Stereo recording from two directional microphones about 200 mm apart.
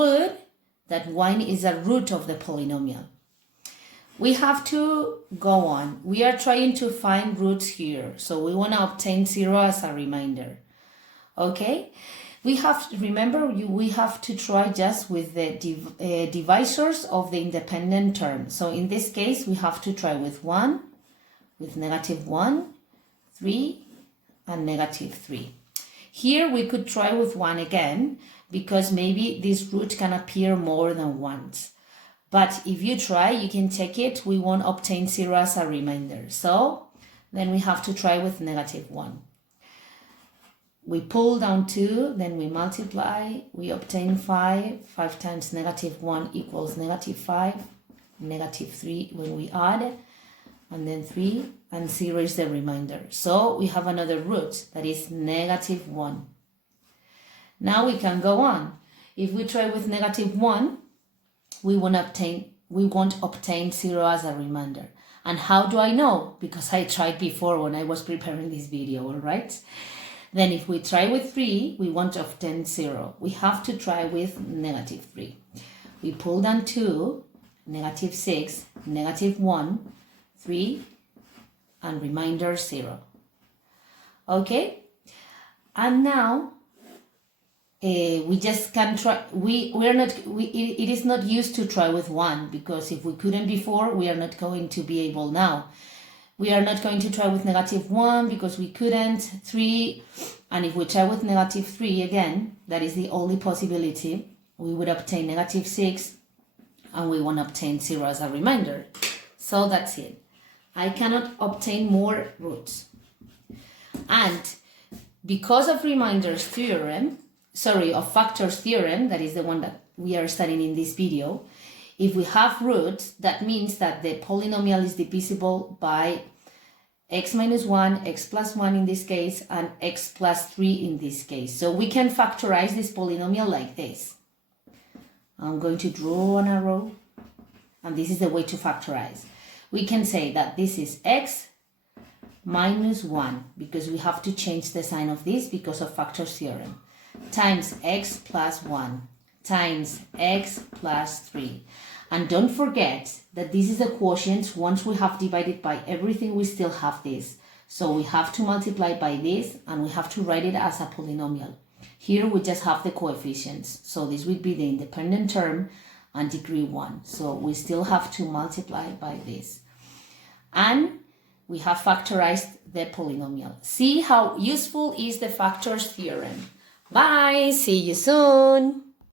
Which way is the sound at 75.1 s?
35° right (ahead or behind).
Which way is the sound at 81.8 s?
30° right (ahead or behind).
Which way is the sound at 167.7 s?
30° right (ahead or behind).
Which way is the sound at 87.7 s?
35° right (ahead or behind).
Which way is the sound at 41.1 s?
40° right (ahead or behind).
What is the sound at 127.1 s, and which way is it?
Speech, 35° right (ahead or behind).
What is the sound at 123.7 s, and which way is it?
Speech, 40° right (ahead or behind).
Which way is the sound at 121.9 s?
35° right (ahead or behind).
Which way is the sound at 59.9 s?
35° right (ahead or behind).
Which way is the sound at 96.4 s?
35° right (ahead or behind).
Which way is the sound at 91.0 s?
35° right (ahead or behind).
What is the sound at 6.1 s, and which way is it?
Speech, 40° right (ahead or behind).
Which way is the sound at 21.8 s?
35° right (ahead or behind).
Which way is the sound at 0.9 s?
40° right (ahead or behind).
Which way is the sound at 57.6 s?
35° right (ahead or behind).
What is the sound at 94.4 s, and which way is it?
Speech, 35° right (ahead or behind).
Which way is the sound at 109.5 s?
30° right (ahead or behind).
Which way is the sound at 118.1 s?
40° right (ahead or behind).